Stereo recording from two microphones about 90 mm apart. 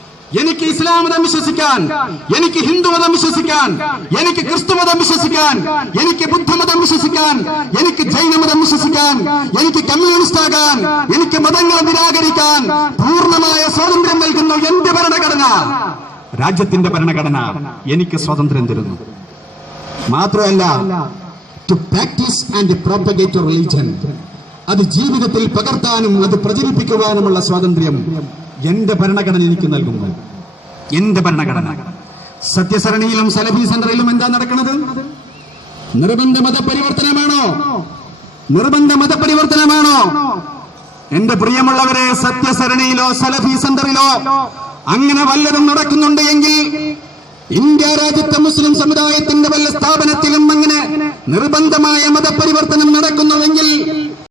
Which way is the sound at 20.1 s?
30° right (ahead or behind).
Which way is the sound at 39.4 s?
75° left (ahead or behind).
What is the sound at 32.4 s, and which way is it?
A man's voice, 30° left (ahead or behind).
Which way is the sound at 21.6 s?
50° right (ahead or behind).